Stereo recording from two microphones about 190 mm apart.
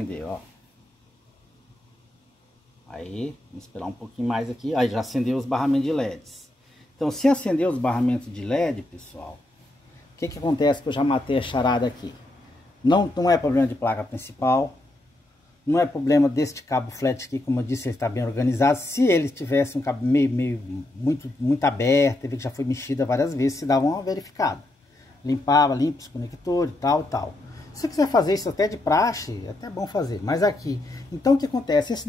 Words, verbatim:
Acender, ó. Aí, vamos esperar um pouquinho mais aqui. Aí, já acendeu os barramentos de L E Ds. Então, se acender os barramentos de L E D, pessoal, o que que acontece que eu já matei a charada aqui? Não, não é problema de placa principal. Não é problema deste cabo flat aqui, como eu disse, ele está bem organizado. Se ele tivesse um cabo meio, meio muito, muito aberto, ele já foi mexida várias vezes, se dava uma verificada. Limpava, limpa os conectores, tal, tal. Se você quiser fazer isso até de praxe, é até bom fazer. Mas aqui, então o que acontece? Esse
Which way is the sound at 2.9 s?
5° left (ahead or behind).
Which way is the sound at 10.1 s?
15° left (ahead or behind).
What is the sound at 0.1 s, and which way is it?
Speech, 5° left (ahead or behind).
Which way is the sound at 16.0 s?
15° left (ahead or behind).